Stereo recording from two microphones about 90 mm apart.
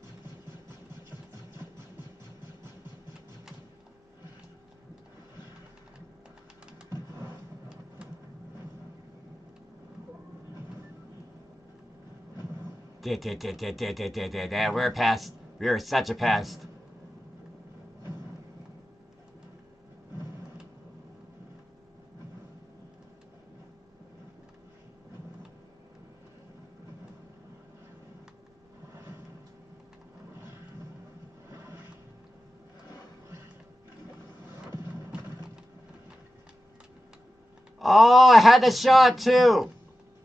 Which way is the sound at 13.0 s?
Centre (ahead or behind).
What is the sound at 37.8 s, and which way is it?
A man's voice, centre (ahead or behind).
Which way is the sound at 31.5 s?
35° right (ahead or behind).